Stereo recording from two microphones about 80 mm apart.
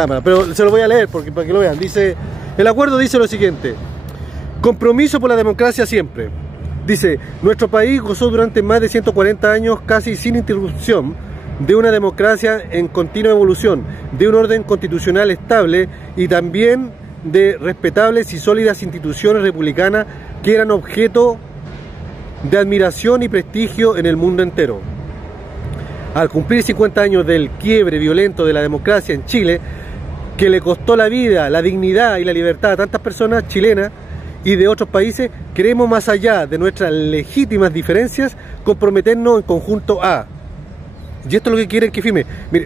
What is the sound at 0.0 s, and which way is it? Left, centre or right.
Speech, centre.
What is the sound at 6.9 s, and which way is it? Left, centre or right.
Speech, left.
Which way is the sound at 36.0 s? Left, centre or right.
Centre.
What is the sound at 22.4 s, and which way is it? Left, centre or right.
Speech, centre.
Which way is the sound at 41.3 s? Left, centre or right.
Centre.